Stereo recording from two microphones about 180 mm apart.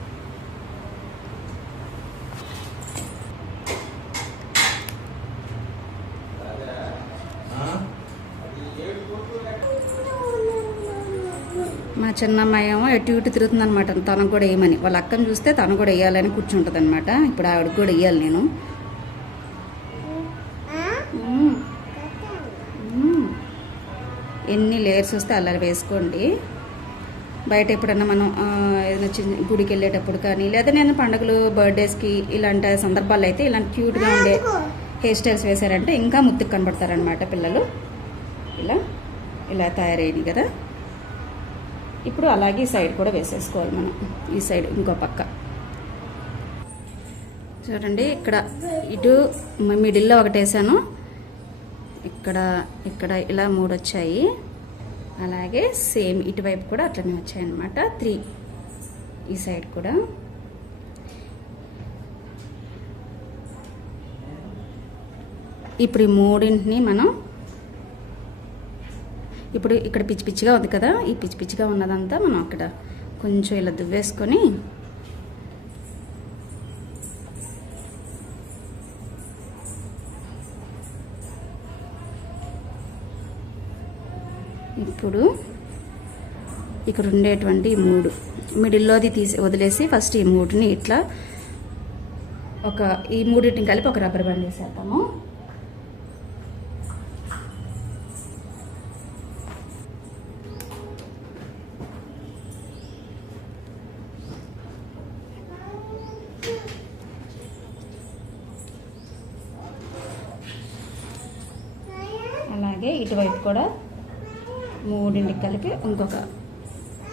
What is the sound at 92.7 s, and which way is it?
A woman's voice, 60° left (ahead or behind).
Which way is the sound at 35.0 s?
50° left (ahead or behind).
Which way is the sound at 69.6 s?
70° left (ahead or behind).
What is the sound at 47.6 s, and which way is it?
A woman's voice, 65° left (ahead or behind).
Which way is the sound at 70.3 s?
70° left (ahead or behind).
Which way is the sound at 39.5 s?
40° left (ahead or behind).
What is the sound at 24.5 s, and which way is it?
A woman's voice, 50° left (ahead or behind).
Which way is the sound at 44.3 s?
50° left (ahead or behind).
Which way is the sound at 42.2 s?
35° left (ahead or behind).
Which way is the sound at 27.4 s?
55° left (ahead or behind).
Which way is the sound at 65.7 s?
65° left (ahead or behind).